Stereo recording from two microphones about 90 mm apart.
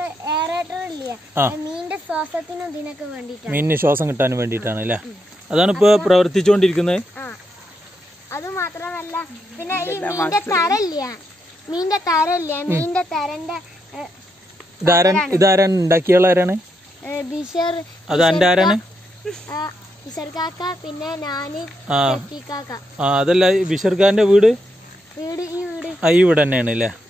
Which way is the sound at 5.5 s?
10° right (ahead or behind).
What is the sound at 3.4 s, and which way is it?
Speech, 25° right (ahead or behind).